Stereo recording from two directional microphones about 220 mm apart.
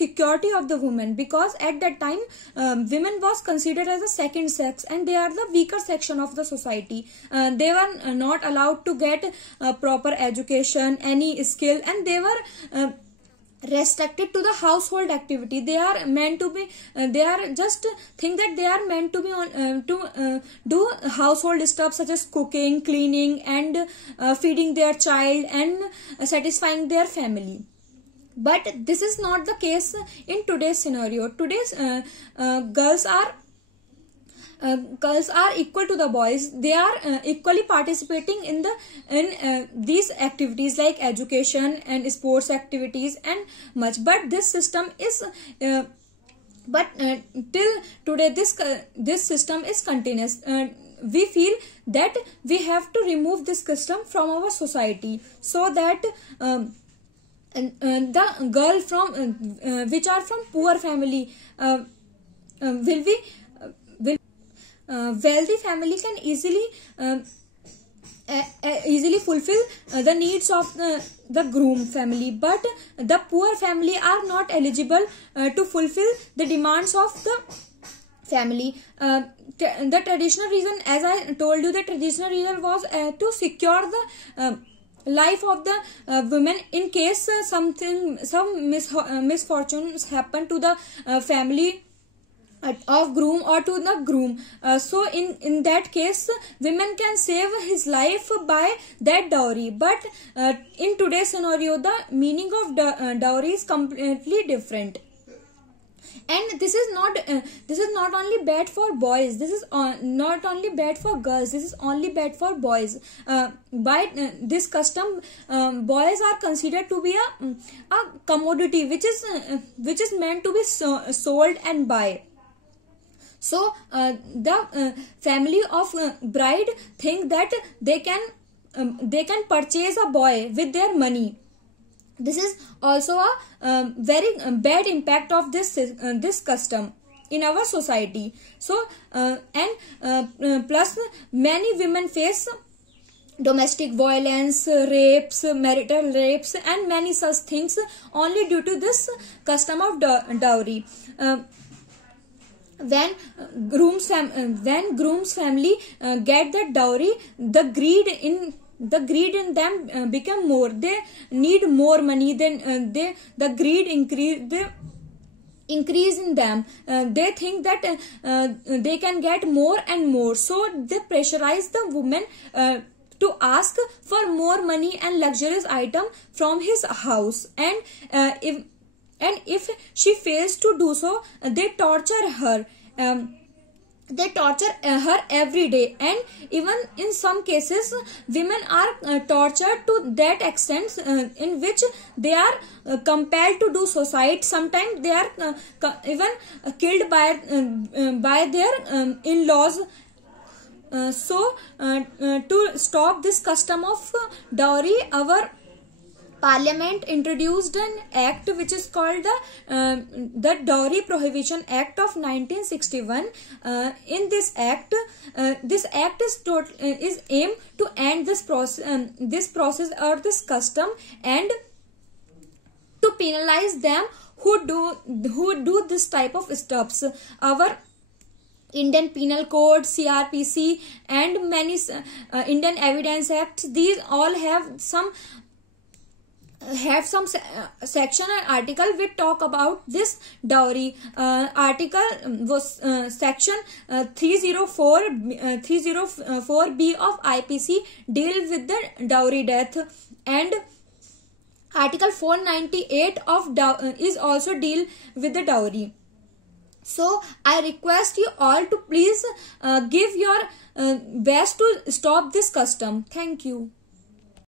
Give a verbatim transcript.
security of the women, because at that time um, women was considered as a second sex and they are the weaker section of the society. Uh, they were not allowed to get uh, proper education, any skill, and they were uh, restricted to the household activity. They are meant to be uh, they are just think that they are meant to be on uh, to uh, do household stuff such as cooking, cleaning, and uh, feeding their child and uh, satisfying their family. But this is not the case in today's scenario. Today's uh, uh, girls are Uh, girls are equal to the boys. They are uh, equally participating in the in uh, these activities like education and sports activities and much. But this system is uh, but uh, till today this uh, this system is continuous. Uh, we feel that we have to remove this system from our society so that um, and, uh, the girl from uh, uh, which are from poor family uh, uh, will be Uh, wealthy family can easily uh, uh, uh, easily fulfill uh, the needs of the, the groom family, but the poor family are not eligible uh, to fulfill the demands of the family. Uh, the traditional reason, as I told you, the traditional reason was uh, to secure the uh, life of the uh, women in case uh, something some mis uh, misfortunes happen to the uh, family of groom or to the groom. Uh, so in in that case women can save his life by that dowry. But uh, in today's scenario the meaning of the uh, dowry is completely different, and this is not uh, this is not only bad for boys, this is uh, not only bad for girls, this is only bad for boys. Uh, by uh, this custom um, boys are considered to be a, a commodity which is uh, which is meant to be so, sold and buy. So uh, the uh, family of uh, bride think that they can um, they can purchase a boy with their money. This is also a um, very uh, bad impact of this uh, this custom in our society. So uh, and uh, plus many women face domestic violence, rapes, marital rapes, and many such things only due to this custom of dowry. Uh, When uh, groom's fam uh, when groom's family uh, get that dowry, the greed in the greed in them uh, become more. They need more money. Then uh, they the greed increase. They increase in them. Uh, they think that uh, uh, they can get more and more. So they pressurize the woman uh, to ask for more money and luxurious item from his house. And uh, if And if she fails to do so, they torture her. Um, they torture uh, her every day, and even in some cases, women are uh, tortured to that extent uh, in which they are uh, compelled to do suicide. Sometimes they are uh, even uh, killed by uh, uh, by their um, in-laws. Uh, so, uh, uh, to stop this custom of uh, dowry, our Parliament introduced an act which is called the uh, the Dowry Prohibition Act of nineteen sixty-one. Uh, in this act, uh, this act is tot uh, is aimed to end this process, um, this process or this custom, and to penalize them who do who do this type of stuffs. Our Indian Penal Code, C R P C, and many uh, Indian Evidence Acts, these all have some. have some se uh, section and article which talk about this dowry. Uh, article was uh, section uh, three oh four B of I P C deal with the dowry death, and article four ninety-eight of dow uh, is also deal with the dowry. So I request you all to please uh, give your uh, best to stop this custom. Thank you.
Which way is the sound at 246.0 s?
35° right (ahead or behind).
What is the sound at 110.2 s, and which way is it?
A woman's voice, 30° right (ahead or behind).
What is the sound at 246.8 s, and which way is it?
Speech, 20° right (ahead or behind).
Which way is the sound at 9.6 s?
20° right (ahead or behind).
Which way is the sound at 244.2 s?
20° right (ahead or behind).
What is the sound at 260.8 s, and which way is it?
A woman's voice, 30° right (ahead or behind).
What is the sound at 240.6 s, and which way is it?
A woman's voice, 20° right (ahead or behind).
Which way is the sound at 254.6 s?
20° right (ahead or behind).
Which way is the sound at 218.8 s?
20° right (ahead or behind).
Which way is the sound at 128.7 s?
30° right (ahead or behind).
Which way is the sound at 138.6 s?
30° right (ahead or behind).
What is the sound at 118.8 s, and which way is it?
A woman's voice, 30° right (ahead or behind).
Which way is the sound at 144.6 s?
30° right (ahead or behind).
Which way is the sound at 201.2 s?
20° right (ahead or behind).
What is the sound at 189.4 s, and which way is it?
A woman's voice, 35° right (ahead or behind).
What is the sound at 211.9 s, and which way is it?
Speech, 35° right (ahead or behind).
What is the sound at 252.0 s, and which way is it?
Speech, 20° right (ahead or behind).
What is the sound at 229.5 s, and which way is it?
A woman's voice, 20° right (ahead or behind).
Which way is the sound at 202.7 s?
35° right (ahead or behind).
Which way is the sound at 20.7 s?
25° right (ahead or behind).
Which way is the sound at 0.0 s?
15° right (ahead or behind).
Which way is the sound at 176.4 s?
30° right (ahead or behind).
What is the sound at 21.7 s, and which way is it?
A woman's voice, 20° right (ahead or behind).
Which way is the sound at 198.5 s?
25° right (ahead or behind).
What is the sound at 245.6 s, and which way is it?
Speech, 20° right (ahead or behind).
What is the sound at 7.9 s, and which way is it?
Speech, 35° right (ahead or behind).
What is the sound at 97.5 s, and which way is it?
A woman's voice, 35° right (ahead or behind).